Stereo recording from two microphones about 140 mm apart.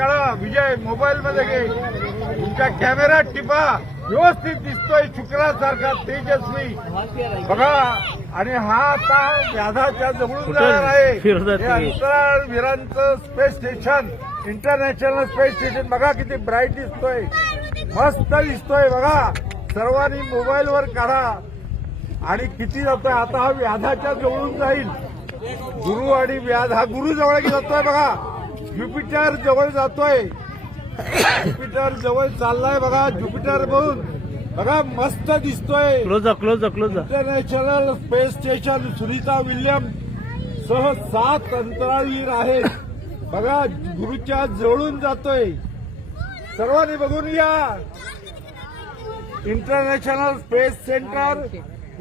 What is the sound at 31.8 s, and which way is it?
Speech, 30° right (ahead or behind).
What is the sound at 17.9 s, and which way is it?
A man's voice, 15° right (ahead or behind).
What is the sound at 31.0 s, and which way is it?
Speech, centre (ahead or behind).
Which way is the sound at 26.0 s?
15° right (ahead or behind).